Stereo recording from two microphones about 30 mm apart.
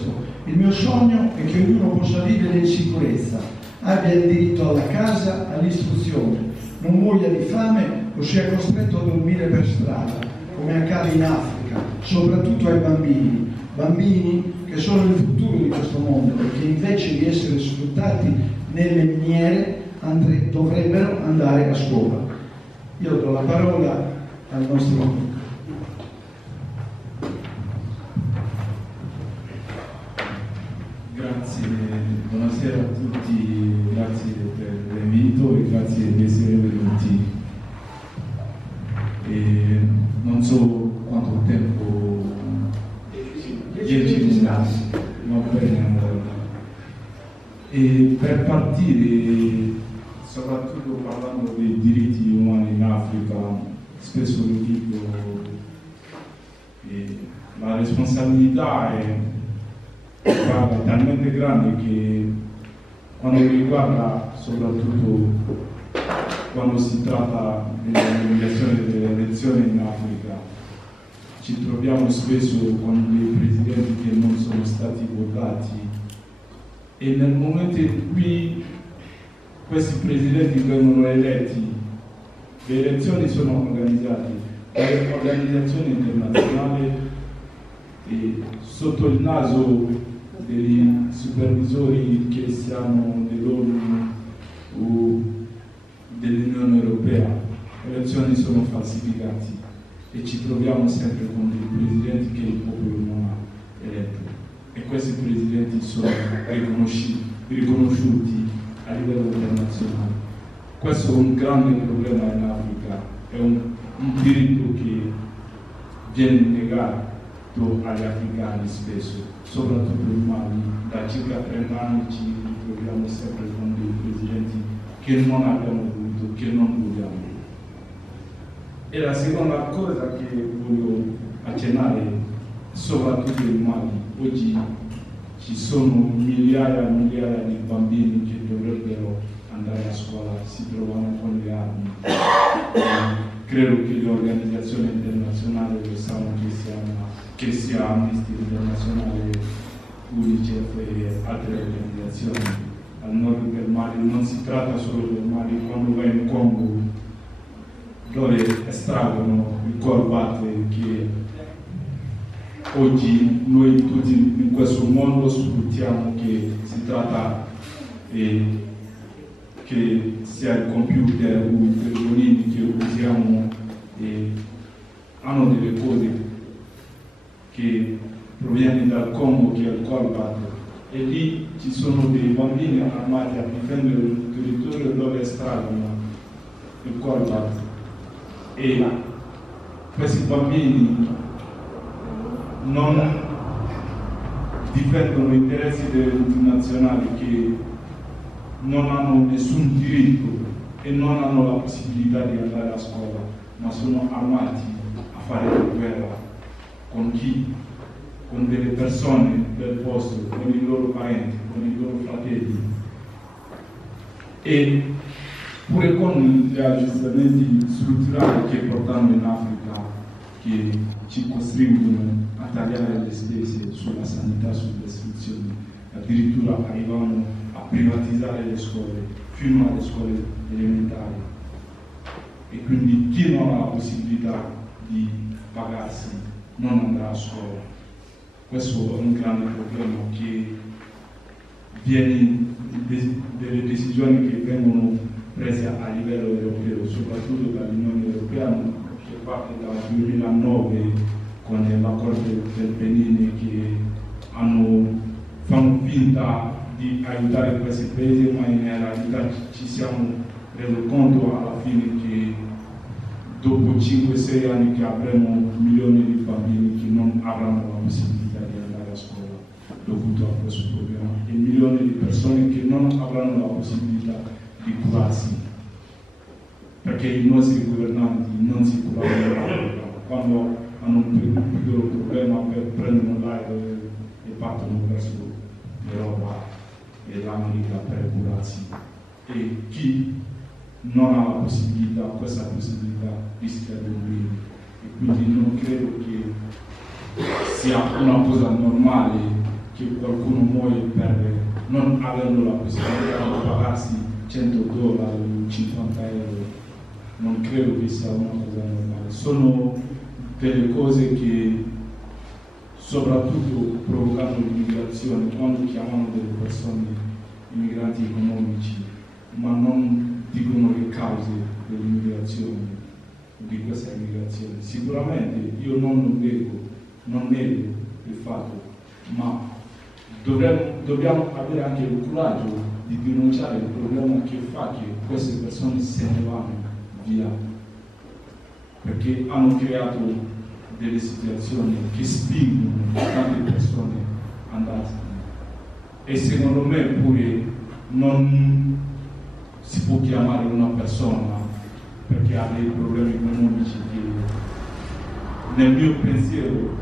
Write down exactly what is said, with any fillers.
Il mio sogno è che ognuno possa vivere in sicurezza, abbia il diritto alla casa, all'istruzione, non muoia di fame o sia costretto a dormire per strada, come accade in Africa, soprattutto ai bambini, bambini che sono il futuro di questo mondo e che invece di essere sfruttati nelle miniere andre, dovrebbero andare a scuola. Io do la parola al nostro amico. Grazie, buonasera a tutti, grazie per l'invito e grazie di essere venuti. E non so quanto tempo, dieci minuti, va bene. E per partire, soprattutto parlando dei diritti umani in Africa, spesso lo dico, eh, la responsabilità è guarda, talmente grande che quando riguarda soprattutto quando si tratta dell'organizzazione delle elezioni in Africa, ci troviamo spesso con dei presidenti che non sono stati votati e nel momento in cui questi presidenti vengono eletti, le elezioni sono organizzate dalle organizzazioni internazionali e sotto il naso dei supervisori che siano dell'ONU o dell'Unione Europea, le elezioni sono falsificate e ci troviamo sempre con dei presidenti che il popolo non ha eletto e questi presidenti sono riconosciuti, riconosciuti a livello internazionale. Questo è un grande problema in Africa, è un, un diritto che viene negato agli africani spesso, soprattutto in Mali. Da circa trenta anni ci troviamo sempre con dei presidenti che non abbiamo voluto, che non vogliamo. E la seconda cosa che voglio accennare, soprattutto in Mali, oggi ci sono migliaia e migliaia di bambini che dovrebbero andare a scuola, si trovano con le armi. E credo che le organizzazioni internazionali lo sanno, che siamo che sia Amnesty Internazionale, UNICEF e altre organizzazioni al nord del Mali. Non si tratta solo del Mali, quando vai in Congo dove estraggono i corbate che oggi noi tutti in questo mondo sfruttiamo, che si tratta eh, che sia il computer o i telefonini che usiamo, eh, hanno delle cose che proviene dal Congo, che è il colbato, e lì ci sono dei bambini armati a difendere il territorio dove estraggono il colbato. E questi bambini non difendono gli interessi delle multinazionali che non hanno nessun diritto e non hanno la possibilità di andare a scuola, ma sono armati a fare guerra con chi? Con delle persone del posto, con i loro parenti, con i loro fratelli. E pure con gli aggiustamenti strutturali che portano in Africa, che ci costringono a tagliare le spese sulla sanità, sulle istruzioni, addirittura arrivano a privatizzare le scuole, fino alle scuole elementari. E quindi chi non ha la possibilità di pagarsi non andrà a scuola. Questo è un grande problema che viene delle decisioni che vengono prese a livello europeo, soprattutto dall'Unione Europea, che parte dal duemilanove con l'accordo del Benin, che hanno, fanno finta di aiutare questi paesi, ma in realtà ci siamo resi conto alla fine che dopo cinque sei anni che avremo milioni di bambini che non avranno la possibilità di andare a scuola dovuto a questo problema, e milioni di persone che non avranno la possibilità di curarsi perché i nostri governanti non si curano. Quando hanno un piccolo problema prendono l'aereo e partono verso l'Europa e l'America per curarsi, e chi non ha la possibilità, questa possibilità, rischia di morire. E quindi non credo che sia una cosa normale che qualcuno muoia per non avendo la possibilità di pagarsi cento dollari o cinquanta euro. Non credo che sia una cosa normale. Sono delle cose che soprattutto provocano l'immigrazione, quando chiamano delle persone immigranti economici, ma non dicono le cause dell'immigrazione, di questa immigrazione. Sicuramente io non nego, non nego il fatto, ma dovremmo, dobbiamo avere anche il coraggio di denunciare il problema che fa che queste persone se ne vanno via, perché hanno creato delle situazioni che spingono tante persone ad andarsene. E secondo me pure non si può chiamare una persona perché ha dei problemi economici che nel mio pensiero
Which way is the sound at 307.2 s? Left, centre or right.
Centre.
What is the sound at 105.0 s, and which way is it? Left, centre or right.
A man's voice, centre.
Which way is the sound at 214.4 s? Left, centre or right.
Centre.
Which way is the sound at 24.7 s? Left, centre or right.
Centre.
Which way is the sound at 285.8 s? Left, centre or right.
Centre.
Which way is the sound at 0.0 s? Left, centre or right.
Centre.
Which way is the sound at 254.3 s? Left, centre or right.
Centre.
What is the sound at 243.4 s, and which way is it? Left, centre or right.
A man's voice, centre.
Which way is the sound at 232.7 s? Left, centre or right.
Centre.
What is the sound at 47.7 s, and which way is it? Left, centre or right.
A man's voice, centre.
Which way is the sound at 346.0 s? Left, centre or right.
Centre.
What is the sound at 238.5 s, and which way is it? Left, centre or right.
A man's voice, centre.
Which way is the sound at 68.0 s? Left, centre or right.
Centre.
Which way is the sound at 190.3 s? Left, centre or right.
Centre.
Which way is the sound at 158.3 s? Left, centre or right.
Left.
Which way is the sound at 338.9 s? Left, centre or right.
Centre.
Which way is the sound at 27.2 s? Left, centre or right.
Right.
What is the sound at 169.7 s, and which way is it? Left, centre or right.
A man's voice, centre.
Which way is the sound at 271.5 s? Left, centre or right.
Centre.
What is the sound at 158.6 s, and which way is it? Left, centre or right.
A man's voice, centre.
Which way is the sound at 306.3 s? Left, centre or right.
Centre.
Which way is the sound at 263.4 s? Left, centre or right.
Centre.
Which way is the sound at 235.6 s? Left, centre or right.
Centre.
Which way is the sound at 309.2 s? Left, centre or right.
Centre.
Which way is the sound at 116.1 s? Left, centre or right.
Centre.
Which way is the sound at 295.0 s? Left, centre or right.
Centre.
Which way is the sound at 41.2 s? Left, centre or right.
Centre.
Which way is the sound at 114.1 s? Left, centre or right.
Centre.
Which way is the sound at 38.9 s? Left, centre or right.
Centre.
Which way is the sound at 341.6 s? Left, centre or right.
Right.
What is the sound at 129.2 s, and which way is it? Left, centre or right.
A man's voice, centre.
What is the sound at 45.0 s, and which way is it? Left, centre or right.
Drawer open or close, centre.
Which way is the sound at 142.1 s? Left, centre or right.
Centre.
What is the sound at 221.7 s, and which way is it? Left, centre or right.
A man's voice, centre.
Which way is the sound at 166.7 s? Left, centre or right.
Centre.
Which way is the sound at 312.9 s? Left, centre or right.
Centre.